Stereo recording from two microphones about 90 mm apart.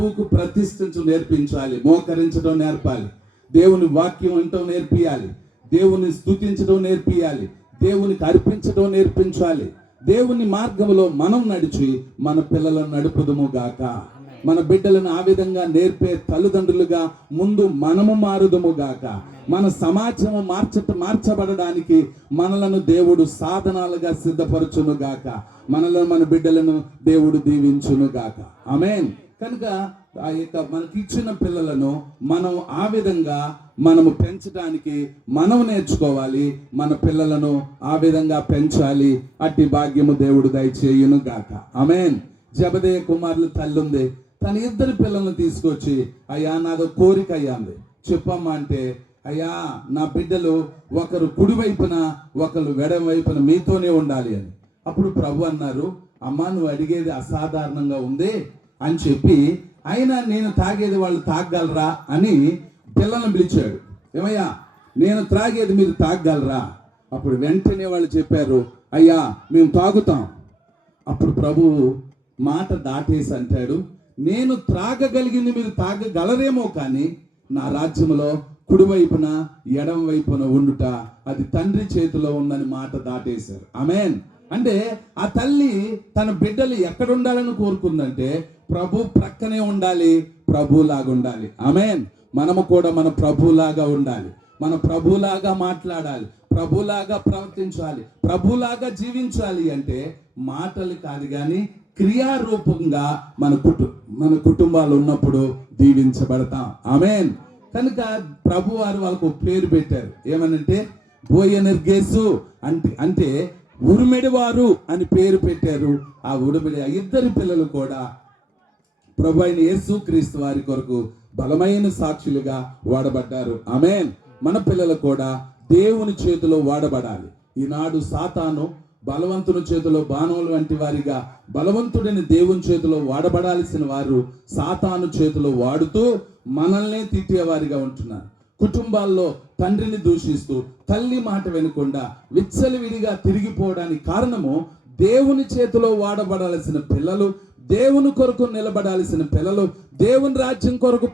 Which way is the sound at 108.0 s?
40° right (ahead or behind).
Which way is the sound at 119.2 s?
40° right (ahead or behind).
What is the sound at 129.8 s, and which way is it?
A man's voice, 40° right (ahead or behind).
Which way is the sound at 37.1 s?
20° right (ahead or behind).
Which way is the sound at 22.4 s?
40° right (ahead or behind).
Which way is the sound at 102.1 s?
35° right (ahead or behind).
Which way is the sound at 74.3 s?
40° right (ahead or behind).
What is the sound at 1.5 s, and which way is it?
Speech, 45° right (ahead or behind).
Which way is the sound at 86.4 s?
40° right (ahead or behind).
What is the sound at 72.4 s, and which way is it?
Speech, 50° right (ahead or behind).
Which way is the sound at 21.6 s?
30° right (ahead or behind).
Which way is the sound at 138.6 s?
40° right (ahead or behind).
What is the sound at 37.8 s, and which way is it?
A man's voice, 30° right (ahead or behind).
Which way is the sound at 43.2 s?
30° right (ahead or behind).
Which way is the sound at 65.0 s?
35° right (ahead or behind).